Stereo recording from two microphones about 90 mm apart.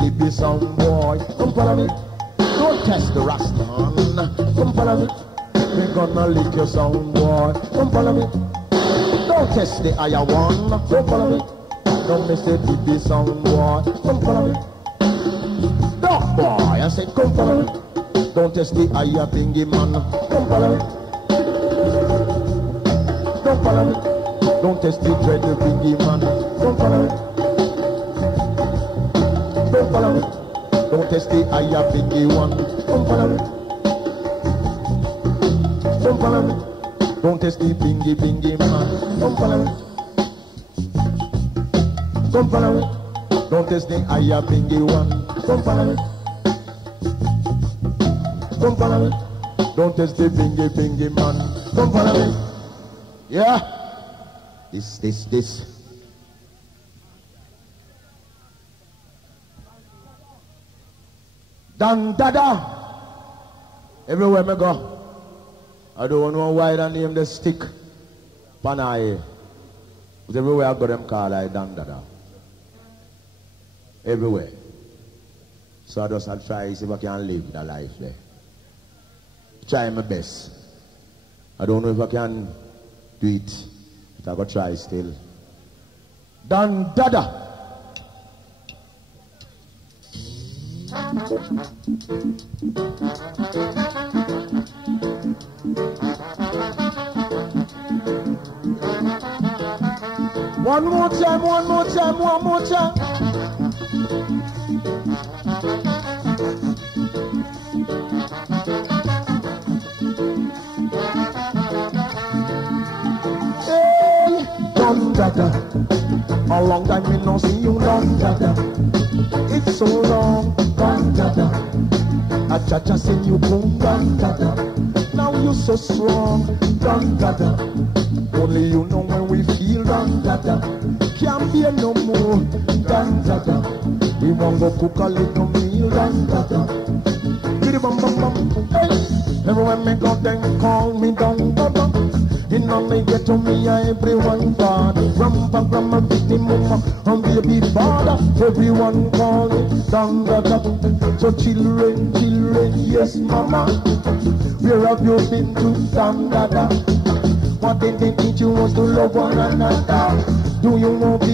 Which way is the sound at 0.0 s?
50° right (ahead or behind).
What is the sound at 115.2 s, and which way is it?
Music, 50° right (ahead or behind).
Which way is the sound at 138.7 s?
55° right (ahead or behind).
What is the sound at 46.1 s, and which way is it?
Music, 55° right (ahead or behind).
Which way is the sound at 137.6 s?
40° right (ahead or behind).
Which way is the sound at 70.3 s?
45° right (ahead or behind).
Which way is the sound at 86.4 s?
50° right (ahead or behind).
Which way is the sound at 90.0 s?
55° right (ahead or behind).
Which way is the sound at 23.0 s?
50° right (ahead or behind).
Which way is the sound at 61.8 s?
45° right (ahead or behind).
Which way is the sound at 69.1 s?
50° right (ahead or behind).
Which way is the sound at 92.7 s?
55° right (ahead or behind).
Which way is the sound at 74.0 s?
45° right (ahead or behind).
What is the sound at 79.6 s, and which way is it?
A man's voice, 50° right (ahead or behind).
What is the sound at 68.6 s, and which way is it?
A man's voice, 55° right (ahead or behind).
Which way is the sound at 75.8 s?
50° right (ahead or behind).